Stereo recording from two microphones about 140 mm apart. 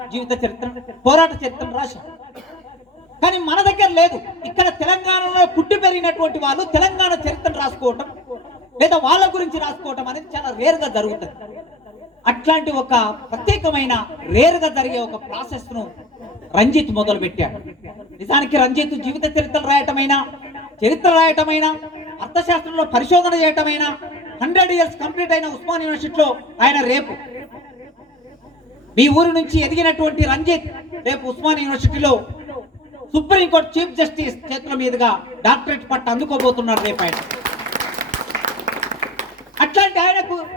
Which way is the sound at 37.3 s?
70° right (ahead or behind).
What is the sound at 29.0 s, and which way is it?
Speech, 45° left (ahead or behind).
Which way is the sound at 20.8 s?
50° left (ahead or behind).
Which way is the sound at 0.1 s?
45° left (ahead or behind).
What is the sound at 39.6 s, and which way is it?
Speech, 45° left (ahead or behind).